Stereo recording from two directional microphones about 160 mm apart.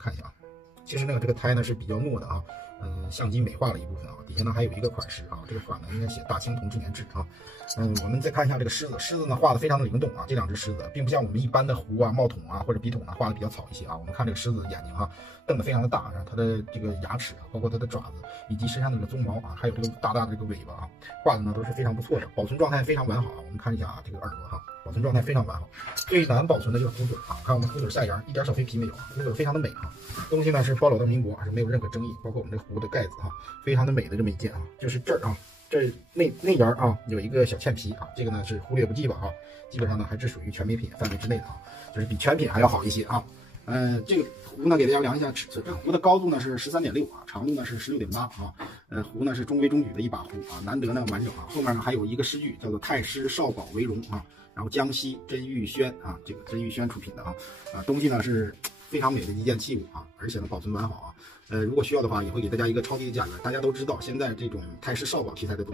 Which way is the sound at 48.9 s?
10° right (ahead or behind).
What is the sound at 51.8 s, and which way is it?
Speech, 10° right (ahead or behind).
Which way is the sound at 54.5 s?
10° right (ahead or behind).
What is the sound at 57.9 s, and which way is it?
Speech, 10° right (ahead or behind).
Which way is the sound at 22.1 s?
10° right (ahead or behind).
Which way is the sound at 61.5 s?
5° right (ahead or behind).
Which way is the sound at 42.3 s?
15° right (ahead or behind).